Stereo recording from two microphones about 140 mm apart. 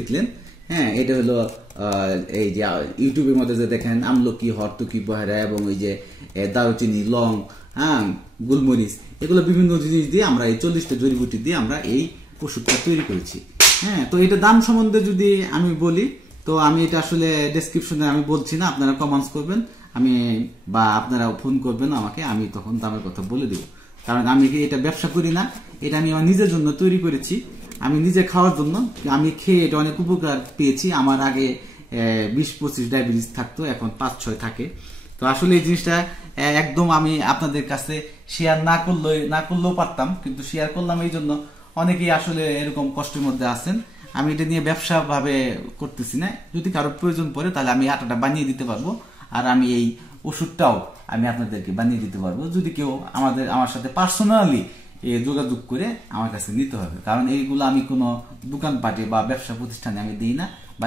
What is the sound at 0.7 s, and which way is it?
Speech, 25° right (ahead or behind).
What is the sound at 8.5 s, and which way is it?
Speech, 25° right (ahead or behind).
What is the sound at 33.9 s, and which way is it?
Speech, 10° right (ahead or behind).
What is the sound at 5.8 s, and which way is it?
Speech, 25° right (ahead or behind).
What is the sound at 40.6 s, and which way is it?
Speech, 10° left (ahead or behind).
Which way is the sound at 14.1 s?
25° right (ahead or behind).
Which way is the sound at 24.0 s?
15° right (ahead or behind).